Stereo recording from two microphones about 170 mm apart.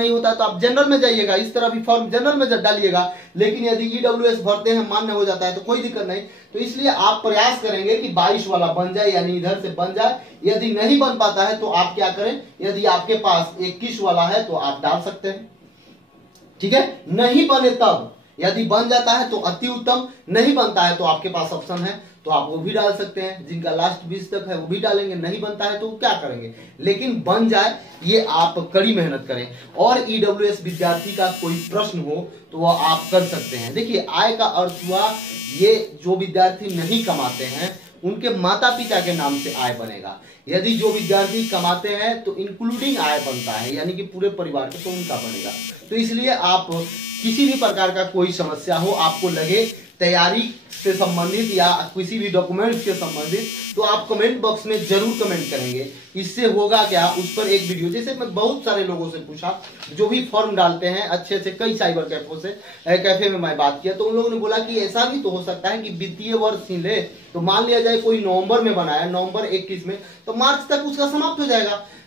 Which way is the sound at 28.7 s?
10° right (ahead or behind).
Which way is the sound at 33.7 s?
10° right (ahead or behind).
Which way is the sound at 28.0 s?
20° right (ahead or behind).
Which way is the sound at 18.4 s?
20° right (ahead or behind).